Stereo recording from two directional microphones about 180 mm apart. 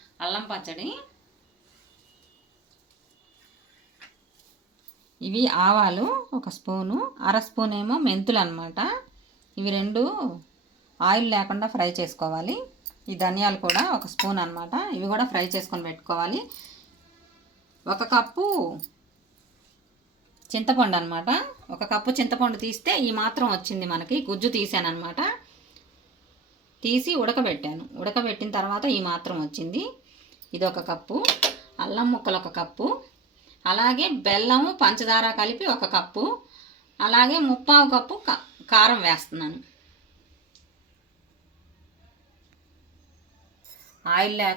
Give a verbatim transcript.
అల్లం పచ్చడి, ఇవి ఆవాలు ఒక స్పూను, అర స్పూన్ ఏమో మెంతులు అన్నమాట. ఇవి రెండు ఆయిల్ లేకుండా ఫ్రై చేసుకోవాలి. ఈ ధనియాలు కూడా ఒక స్పూన్ అన్నమాట, ఇవి కూడా ఫ్రై చేసుకొని పెట్టుకోవాలి. ఒక కప్పు చింతపండు అన్నమాట, ఒక కప్పు చింతపండు తీస్తే ఈ మాత్రం వచ్చింది మనకి. గుజ్జు తీసాను అన్నమాట, తీసి ఉడకబెట్టాను. ఉడకబెట్టిన తర్వాత ఈ మాత్రం వచ్చింది. ఇది ఒక కప్పు. అల్లం ముక్కలు ఒక కప్పు, అలాగే బెల్లము పంచదార కలిపి ఒక కప్పు, అలాగే ముప్పావు కప్పు కారం వేస్తున్నాను. ఆయిల్ లేక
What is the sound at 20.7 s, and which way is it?
Speech, 35° right (ahead or behind).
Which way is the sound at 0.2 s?
5° left (ahead or behind).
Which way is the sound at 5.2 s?
30° right (ahead or behind).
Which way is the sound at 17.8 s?
20° right (ahead or behind).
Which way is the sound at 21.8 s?
55° right (ahead or behind).